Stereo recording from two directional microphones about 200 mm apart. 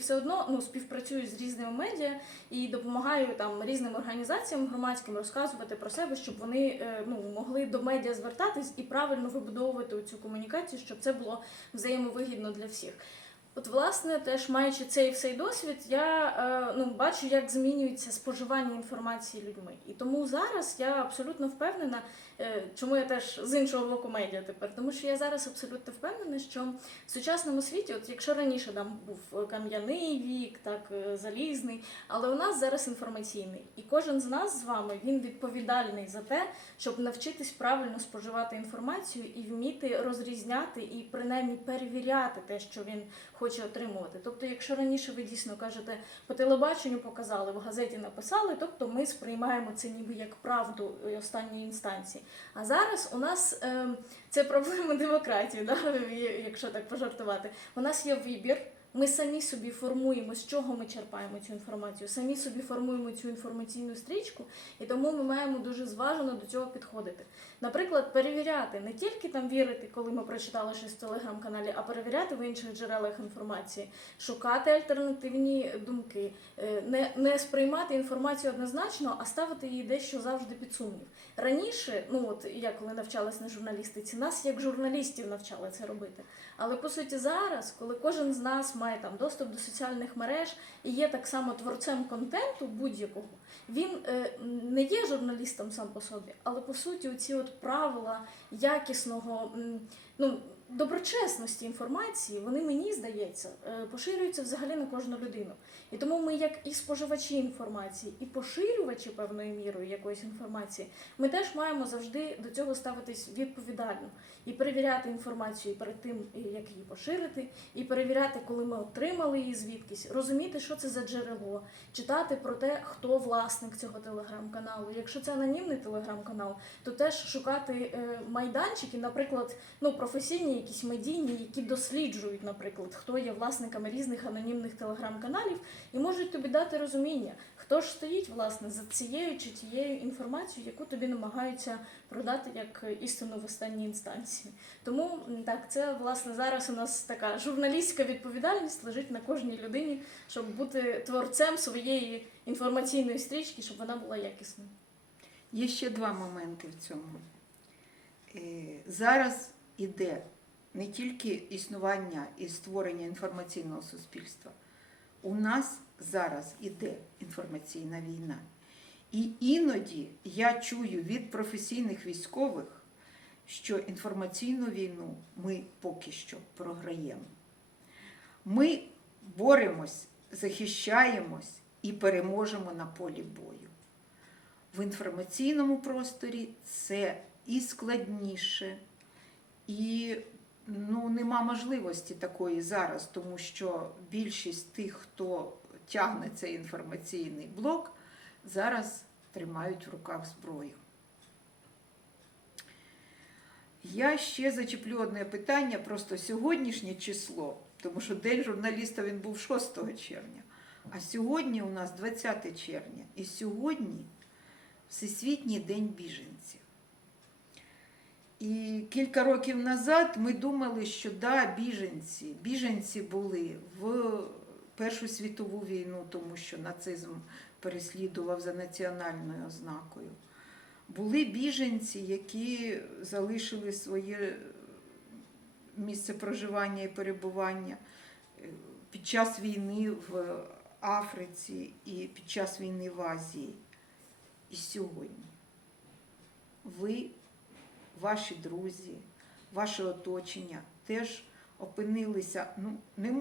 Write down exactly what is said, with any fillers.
Все одно ну, співпрацюю з різними медіа і допомагаю там різним організаціям громадським розказувати про себе, щоб вони ну, могли до медіа звертатись і правильно вибудовувати цю комунікацію, щоб це було взаємовигідно для всіх. От, власне, теж маючи цей всей досвід, я ну, бачу, як змінюється споживання інформації людьми. І тому зараз я абсолютно впевнена, чому я теж з іншого боку медіа тепер, тому що я зараз абсолютно впевнена, що в сучасному світі, от якщо раніше там був кам'яний вік, так, залізний, але у нас зараз інформаційний. І кожен з нас з вами, він відповідальний за те, щоб навчитись правильно споживати інформацію і вміти розрізняти і принаймні перевіряти те, що він хоче отримувати. Тобто, якщо раніше ви дійсно кажете, по телебаченню показали, в газеті написали, тобто ми сприймаємо це ніби як правду останньої інстанції. А зараз у нас е, це проблема демократії, да? Якщо так пожартувати. У нас є вибір. Ми самі собі формуємо, з чого ми черпаємо цю інформацію, самі собі формуємо цю інформаційну стрічку, і тому ми маємо дуже зважено до цього підходити. Наприклад, перевіряти, не тільки там вірити, коли ми прочитали щось в телеграм-каналі, а перевіряти в інших джерелах інформації, шукати альтернативні думки, не, не сприймати інформацію однозначно, а ставити її дещо завжди під сумнів. Раніше, ну от я коли навчалась на журналістиці, нас як журналістів навчали це робити. Але по суті зараз, коли кожен з нас має там доступ до соціальних мереж і є так само творцем контенту будь-якого, він е, не є журналістом сам по собі, але по суті оці от правила якісного, ну, доброчесності інформації, вони, мені здається, поширюються взагалі на кожну людину. І тому ми, як і споживачі інформації, і поширювачі певною мірою якоїсь інформації, ми теж маємо завжди до цього ставитись відповідально. І перевіряти інформацію перед тим, як її поширити, і перевіряти, коли ми отримали її звідкись, розуміти, що це за джерело, читати про те, хто власник цього телеграм-каналу. Якщо це анонімний телеграм-канал, то теж шукати майданчики, наприклад, ну, професійні, якісь медійні, які досліджують, наприклад, хто є власниками різних анонімних телеграм-каналів і можуть тобі дати розуміння, хто ж стоїть, власне, за цією чи тією інформацією, яку тобі намагаються продати як істину в останній інстанції. Тому, так, це, власне, зараз у нас така журналістська відповідальність лежить на кожній людині, щоб бути творцем своєї інформаційної стрічки, щоб вона була якісною. Є ще два моменти в цьому. Зараз іде не тільки існування і створення інформаційного суспільства. У нас зараз іде інформаційна війна. І іноді я чую від професійних військових, що інформаційну війну ми поки що програємо. Ми боремось, захищаємось і переможемо на полі бою. В інформаційному просторі це і складніше, і ну, нема можливості такої зараз, тому що більшість тих, хто тягне цей інформаційний блок, зараз тримають в руках зброю. Я ще зачеплю одне питання, просто сьогоднішнє число, тому що День журналіста він був шостого червня, а сьогодні у нас двадцяте червня, і сьогодні Всесвітній день біженців. І кілька років назад ми думали, що да, біженці, біженці були в Першу світову війну, тому що нацизм переслідував за національною ознакою. Були біженці, які залишили своє місце проживання і перебування під час війни в Африці і під час війни в Азії. І сьогодні ви, ваші друзі, ваше оточення теж опинилися, ну, не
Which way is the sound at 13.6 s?
15° left (ahead or behind).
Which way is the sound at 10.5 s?
15° left (ahead or behind).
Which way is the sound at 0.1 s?
15° left (ahead or behind).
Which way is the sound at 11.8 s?
15° left (ahead or behind).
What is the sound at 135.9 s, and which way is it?
A woman's voice, 15° left (ahead or behind).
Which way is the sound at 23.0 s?
15° left (ahead or behind).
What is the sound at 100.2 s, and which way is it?
A woman's voice, 15° left (ahead or behind).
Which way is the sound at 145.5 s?
15° left (ahead or behind).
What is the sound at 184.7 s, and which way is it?
Speech, 5° right (ahead or behind).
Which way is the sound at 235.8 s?
5° right (ahead or behind).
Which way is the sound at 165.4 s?
5° right (ahead or behind).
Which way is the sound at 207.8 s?
5° right (ahead or behind).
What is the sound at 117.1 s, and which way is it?
A woman's voice, 15° left (ahead or behind).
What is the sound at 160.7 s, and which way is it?
A woman's voice, 5° right (ahead or behind).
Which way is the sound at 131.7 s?
15° left (ahead or behind).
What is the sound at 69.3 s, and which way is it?
A woman's voice, 15° left (ahead or behind).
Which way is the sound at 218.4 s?
Centre (ahead or behind).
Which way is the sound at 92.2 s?
15° left (ahead or behind).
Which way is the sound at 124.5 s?
15° left (ahead or behind).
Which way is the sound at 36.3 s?
15° left (ahead or behind).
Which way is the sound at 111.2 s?
15° left (ahead or behind).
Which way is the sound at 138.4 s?
15° left (ahead or behind).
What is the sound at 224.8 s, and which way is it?
Speech, centre (ahead or behind).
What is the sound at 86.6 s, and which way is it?
A woman's voice, 15° left (ahead or behind).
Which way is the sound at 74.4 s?
15° left (ahead or behind).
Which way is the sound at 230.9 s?
5° right (ahead or behind).